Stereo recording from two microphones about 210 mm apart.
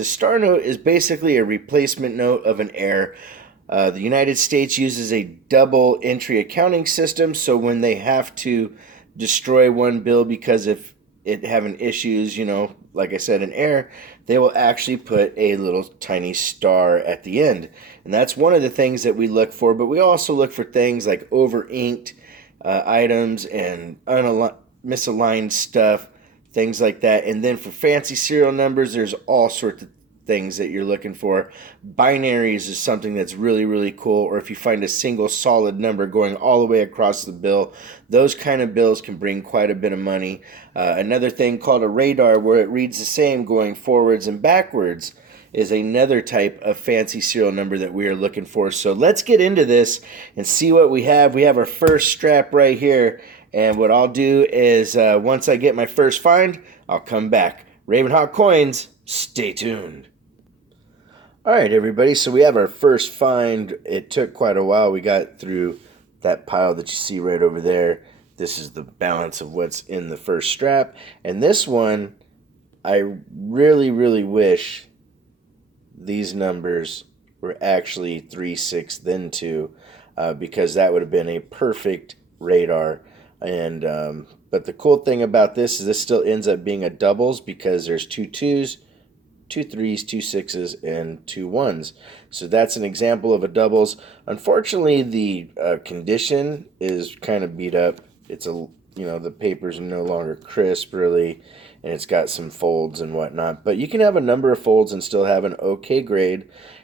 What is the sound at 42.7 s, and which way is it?
Speech, 45° right (ahead or behind).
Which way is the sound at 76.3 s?
25° right (ahead or behind).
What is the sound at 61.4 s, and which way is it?
Speech, 20° right (ahead or behind).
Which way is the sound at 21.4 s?
45° right (ahead or behind).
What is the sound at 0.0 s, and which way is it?
Speech, 40° right (ahead or behind).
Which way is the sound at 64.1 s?
25° right (ahead or behind).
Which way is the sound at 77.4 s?
25° right (ahead or behind).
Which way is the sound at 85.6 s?
25° right (ahead or behind).